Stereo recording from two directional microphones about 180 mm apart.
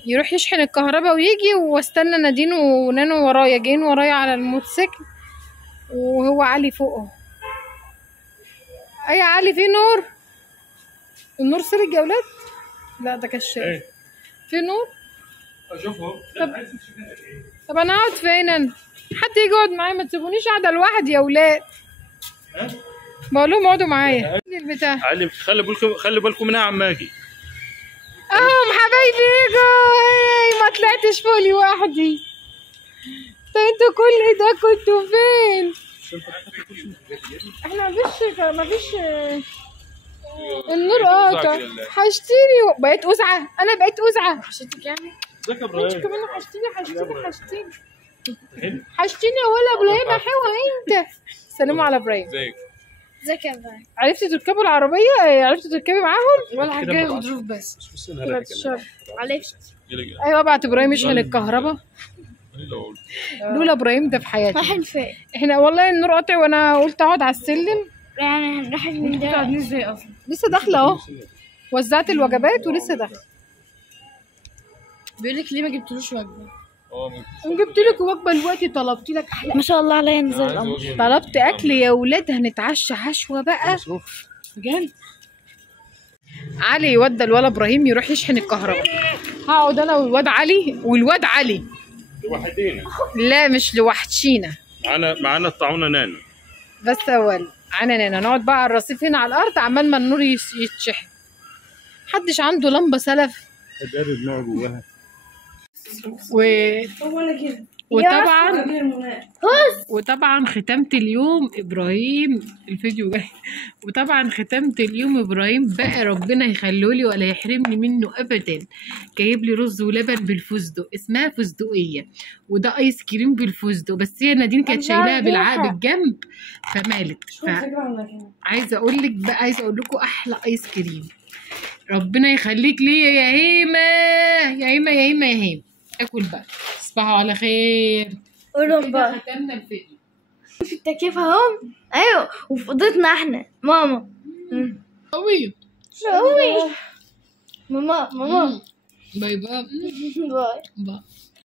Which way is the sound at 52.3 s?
5° right (ahead or behind).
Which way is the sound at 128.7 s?
60° right (ahead or behind).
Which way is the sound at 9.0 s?
15° left (ahead or behind).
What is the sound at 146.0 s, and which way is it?
Speech, 15° right (ahead or behind).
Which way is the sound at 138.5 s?
15° right (ahead or behind).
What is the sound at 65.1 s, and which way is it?
Speech, 10° left (ahead or behind).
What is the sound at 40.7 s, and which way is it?
A child's voice, 25° left (ahead or behind).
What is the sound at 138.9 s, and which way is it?
A woman's voice, 30° right (ahead or behind).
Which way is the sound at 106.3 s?
55° right (ahead or behind).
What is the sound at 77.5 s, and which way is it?
Speech, 5° left (ahead or behind).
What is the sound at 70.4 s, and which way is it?
Speech, centre (ahead or behind).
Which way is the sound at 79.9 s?
30° left (ahead or behind).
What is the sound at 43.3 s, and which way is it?
A woman's voice, 15° left (ahead or behind).